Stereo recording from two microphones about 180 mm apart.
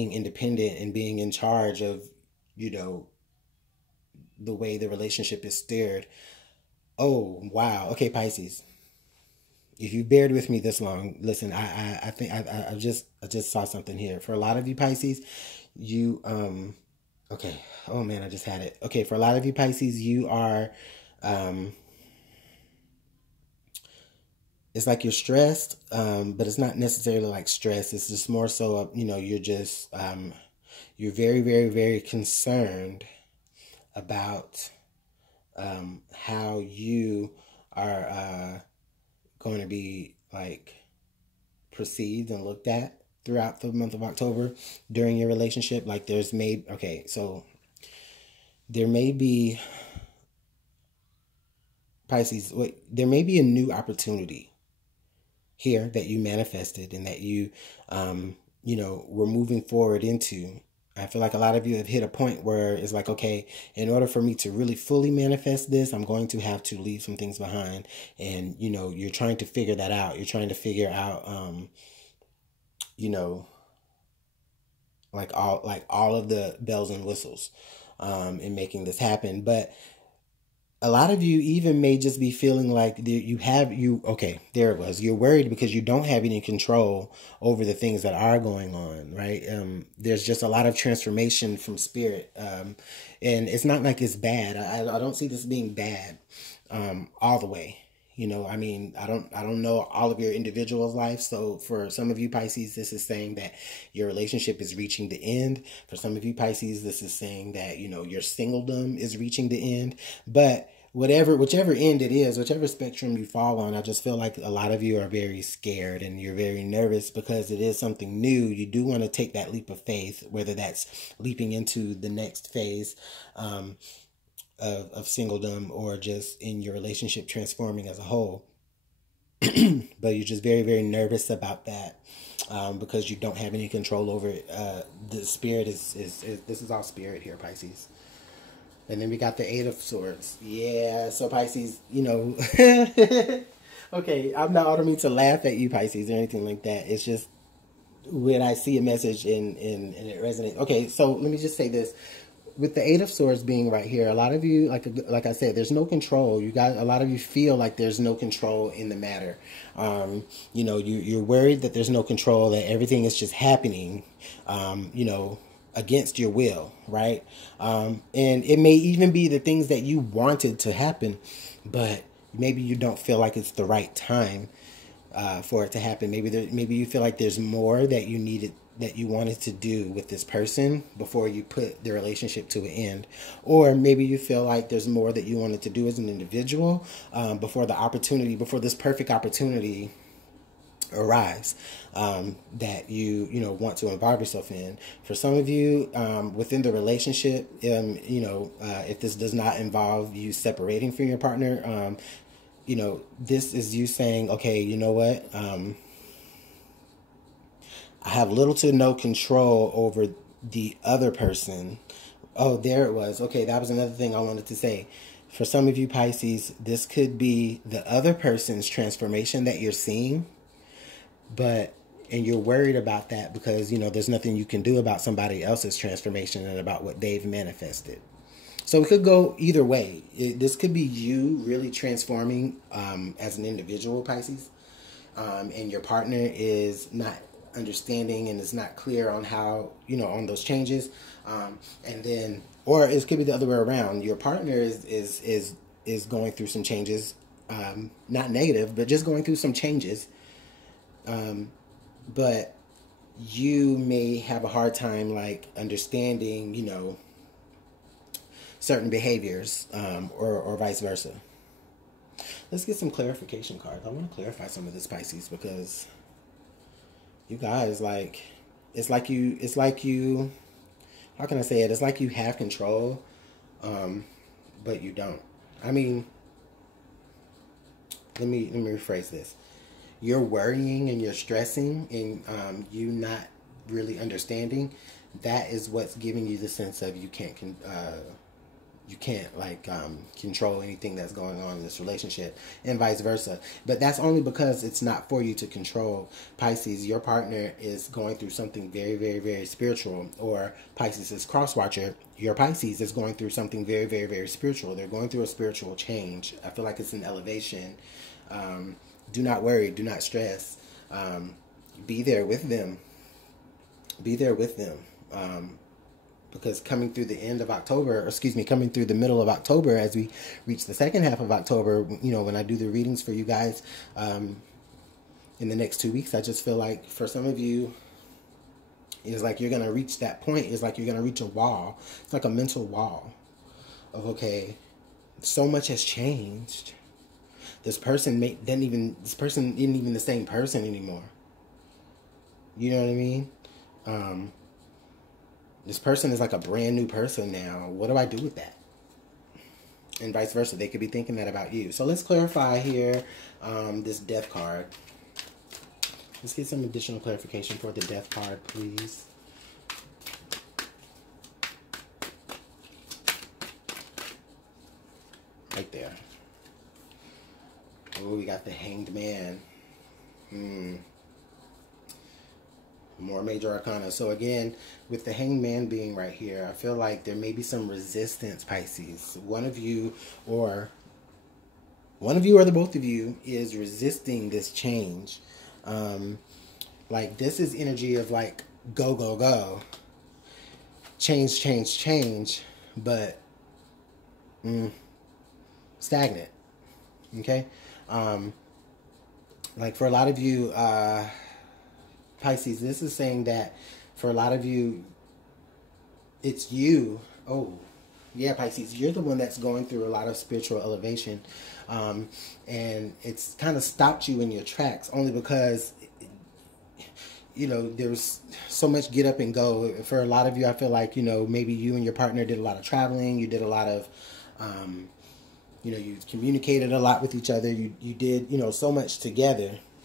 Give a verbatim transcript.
independent and being in charge of, you know, the way the relationship is steered. Oh, wow. Okay, Pisces. If you bared with me this long, listen, I I, I think I, I just I just saw something here. For a lot of you Pisces, you um okay. Oh man, I just had it. Okay, for a lot of you Pisces, you are um it's like you're stressed, um, but it's not necessarily like stress. It's just more so, you know, you're just um you're very, very, very concerned about um how you are uh going to be like perceived and looked at throughout the month of October during your relationship. Like there's may okay so there may be Pisces wait there may be a new opportunity here that you manifested and that you um you know were moving forward into. I feel like a lot of you have hit a point where it's like, okay, in order for me to really fully manifest this, I'm going to have to leave some things behind. And, you know, you're trying to figure that out. You're trying to figure out, um, you know, like all, like all of the bells and whistles um, in making this happen. But a lot of you even may just be feeling like you have you. OK, there it was. You're worried because you don't have any control over the things that are going on. Right. Um, there's just a lot of transformation from spirit. Um, and it's not like it's bad. I, I don't see this being bad um, all the way. You know, I mean, I don't I don't know all of your individual life. So for some of you Pisces, this is saying that your relationship is reaching the end. For some of you Pisces, this is saying that, you know, your singledom is reaching the end. But whatever, whichever end it is, whichever spectrum you fall on, I just feel like a lot of you are very scared and you're very nervous because it is something new. You do want to take that leap of faith, whether that's leaping into the next phase um, of, of singledom or just in your relationship transforming as a whole. But you're just very, very nervous about that um, because you don't have any control over it. Uh, the spirit is, is, is, this is all spirit here, Pisces. And then we got the Eight of Swords. Yeah, so Pisces, you know. Okay, I'm not, I don't mean to laugh at you, Pisces, or anything like that. It's just when I see a message and, and, and it resonates. Okay, so let me just say this. With the Eight of Swords being right here, a lot of you, like like I said, there's no control. You got a lot of you feel like there's no control in the matter. Um, you know, you, you're worried that there's no control, that everything is just happening, um, you know, against your will, right? Um, and it may even be the things that you wanted to happen, but maybe you don't feel like it's the right time uh, for it to happen. Maybe there, maybe you feel like there's more that you needed, that you wanted to do with this person before you put the relationship to an end. Or maybe you feel like there's more that you wanted to do as an individual um, before the opportunity, before this perfect opportunity arrives um, that you, you know, want to involve yourself in. For some of you um, within the relationship, um, you know, uh, if this does not involve you separating from your partner, um, you know, this is you saying, okay, you know what, um, I have little to no control over the other person. Oh, there it was. Okay, that was another thing I wanted to say. For some of you Pisces, this could be the other person's transformation that you're seeing. But, and you're worried about that because, you know, there's nothing you can do about somebody else's transformation and about what they've manifested. So it could go either way. It, this could be you really transforming um, as an individual, Pisces, um, and your partner is not understanding and is not clear on how, you know, on those changes. Um, and then, or it could be the other way around. Your partner is, is, is, is going through some changes, um, not negative, but just going through some changes. Um, but you may have a hard time, like, understanding, you know, certain behaviors, um, or, or vice versa. Let's get some clarification cards. I want to clarify some of this, Pisces, because you guys, like, it's like you, it's like you, how can I say it? It's like you have control, um, but you don't. I mean, let me, let me rephrase this. You're worrying and you're stressing and um, you not really understanding. That is what's giving you the sense of you can't, uh, you can't like um, control anything that's going on in this relationship, and vice versa. But that's only because it's not for you to control. Pisces, your partner is going through something very, very, very spiritual. Or Pisces is cross watcher. Your Pisces is going through something very, very, very spiritual. They're going through a spiritual change. I feel like it's an elevation. Um, do not worry. Do not stress. Um, be there with them. Be there with them. Um, Because coming through the end of October, or excuse me, coming through the middle of October, as we reach the second half of October, you know, when I do the readings for you guys um, in the next two weeks, I just feel like for some of you, it's like you're going to reach that point. It's like you're going to reach a wall. It's like a mental wall of, okay, so much has changed. This person may, didn't even, this person isn't even the same person anymore. You know what I mean? Um... This person is like a brand new person now. What do I do with that? And vice versa. They could be thinking that about you. So let's clarify here um, this death card. Let's get some additional clarification for the death card, please. Right there. Oh, we got the Hanged Man. Hmm. More major arcana. So again, with the Hanged Man being right here, I feel like there may be some resistance, Pisces. One of you, or one of you or the both of you, is resisting this change. Um, like this is energy of like, go, go, go. Change, change, change. But mm, stagnant. Okay? Um, like for a lot of you, uh, Pisces, this is saying that for a lot of you, it's you. Oh, yeah, Pisces, you're the one that's going through a lot of spiritual elevation. Um, and it's kind of stopped you in your tracks only because, you know, there's so much get up and go. For a lot of you, I feel like, you know, maybe you and your partner did a lot of traveling. You did a lot of, um, you know, you communicated a lot with each other. You, you did, you know, so much together.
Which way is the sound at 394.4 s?
55° left (ahead or behind).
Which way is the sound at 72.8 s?
35° left (ahead or behind).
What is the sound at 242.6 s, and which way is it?
Speech, 35° left (ahead or behind).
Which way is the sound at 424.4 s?
60° left (ahead or behind).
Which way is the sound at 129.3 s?
45° left (ahead or behind).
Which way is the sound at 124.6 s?
45° left (ahead or behind).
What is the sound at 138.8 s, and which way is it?
Speech, 60° left (ahead or behind).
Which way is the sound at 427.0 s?
20° left (ahead or behind).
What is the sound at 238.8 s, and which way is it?
Speech, 65° left (ahead or behind).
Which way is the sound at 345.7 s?
65° left (ahead or behind).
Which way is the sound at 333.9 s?
65° left (ahead or behind).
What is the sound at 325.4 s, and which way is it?
Speech, 60° left (ahead or behind).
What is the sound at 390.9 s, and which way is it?
Speech, 60° left (ahead or behind).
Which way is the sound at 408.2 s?
40° left (ahead or behind).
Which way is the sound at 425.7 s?
60° left (ahead or behind).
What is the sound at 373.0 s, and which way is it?
Speech, 65° left (ahead or behind).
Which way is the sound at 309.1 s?
50° left (ahead or behind).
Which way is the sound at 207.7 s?
40° left (ahead or behind).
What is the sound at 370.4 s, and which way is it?
Speech, 65° left (ahead or behind).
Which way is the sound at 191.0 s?
55° left (ahead or behind).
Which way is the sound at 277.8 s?
60° left (ahead or behind).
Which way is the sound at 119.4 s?
45° left (ahead or behind).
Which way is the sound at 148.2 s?
35° left (ahead or behind).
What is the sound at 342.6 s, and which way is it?
Speech, 65° left (ahead or behind).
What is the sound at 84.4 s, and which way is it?
Speech, 40° left (ahead or behind).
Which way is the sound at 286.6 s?
60° left (ahead or behind).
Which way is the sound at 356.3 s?
60° left (ahead or behind).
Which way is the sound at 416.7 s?
65° left (ahead or behind).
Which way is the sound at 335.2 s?
60° left (ahead or behind).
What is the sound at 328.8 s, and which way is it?
Speech, 60° left (ahead or behind).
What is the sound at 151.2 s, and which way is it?
Speech, 60° left (ahead or behind).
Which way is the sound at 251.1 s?
55° left (ahead or behind).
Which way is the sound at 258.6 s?
60° left (ahead or behind).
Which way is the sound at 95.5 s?
45° left (ahead or behind).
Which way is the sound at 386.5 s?
55° left (ahead or behind).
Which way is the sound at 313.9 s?
65° left (ahead or behind).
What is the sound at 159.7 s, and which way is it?
Speech, 35° left (ahead or behind).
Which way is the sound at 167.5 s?
40° left (ahead or behind).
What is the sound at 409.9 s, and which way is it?
Speech, 60° left (ahead or behind).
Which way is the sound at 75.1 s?
40° left (ahead or behind).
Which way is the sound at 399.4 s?
60° left (ahead or behind).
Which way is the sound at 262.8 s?
65° left (ahead or behind).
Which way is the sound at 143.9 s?
10° left (ahead or behind).